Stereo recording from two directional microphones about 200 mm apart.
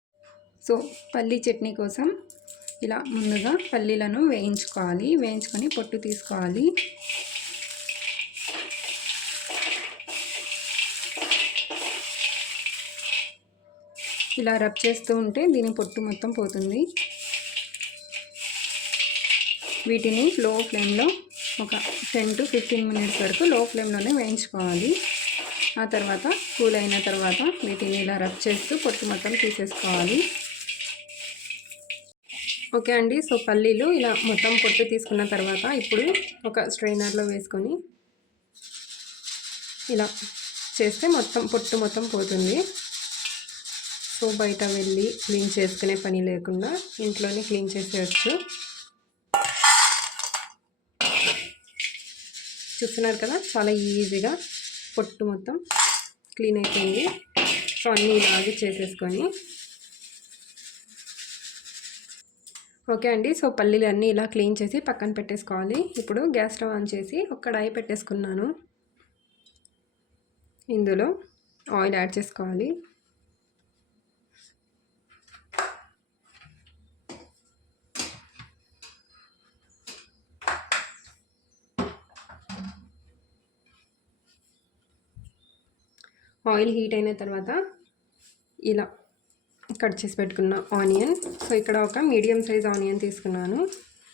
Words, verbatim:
So పల్లీ చట్నీ కోసం ఇలా ముందుగా పల్లీలను వేయించుకోవాలి. వేయించుకొని పొట్టు తీసుకోవాలి. ఇలా రబ్ చేస్తూ ఉంటే దీని పొట్టు మొత్తం పోతుంది. వీటిని లో ఫ్లేమ్లో ఒక టెన్ టు ఫిఫ్టీన్ మినిట్స్ వరకు లో ఫ్లేమ్లోనే వేయించుకోవాలి. ఆ తర్వాత కూల్ అయిన తర్వాత వీటిని ఇలా రబ్ చేస్తూ పొట్టు మొత్తం తీసేసుకోవాలి. ఓకే అండి. సో పల్లీలు ఇలా మొత్తం పొట్టు తీసుకున్న తర్వాత ఇప్పుడు ఒక స్ట్రైనర్లో వేసుకొని ఇలా చేస్తే మొత్తం పొట్టు మొత్తం పోతుంది. సో బయట వెళ్ళి క్లీన్ చేసుకునే పని లేకుండా ఇంట్లోనే క్లీన్ చేసేయచ్చు. చూస్తున్నారు కదా, చాలా ఈజీగా పొట్టు మొత్తం క్లీన్ అయిపోయింది. సో అన్నీ ఇలాగే చేసేసుకొని ఓకే అండి. సో పల్లీలు అన్నీ ఇలా క్లీన్ చేసి పక్కన పెట్టేసుకోవాలి. ఇప్పుడు గ్యాస్ స్టవ్ ఆన్ చేసి ఒక కడాయి పెట్టేసుకున్నాను. ఇందులో ఆయిల్ యాడ్ చేసుకోవాలి. ఆయిల్ హీట్ అయిన తర్వాత ఇలా కట్ చేసి పెట్టుకున్న ఆనియన్. సో ఇక్కడ ఒక మీడియం సైజ్ ఆనియన్ తీసుకున్నాను.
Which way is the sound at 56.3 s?
45° left (ahead or behind).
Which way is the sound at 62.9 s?
50° left (ahead or behind).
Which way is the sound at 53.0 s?
45° left (ahead or behind).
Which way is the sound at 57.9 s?
45° left (ahead or behind).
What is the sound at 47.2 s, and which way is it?
A woman's voice, 45° left (ahead or behind).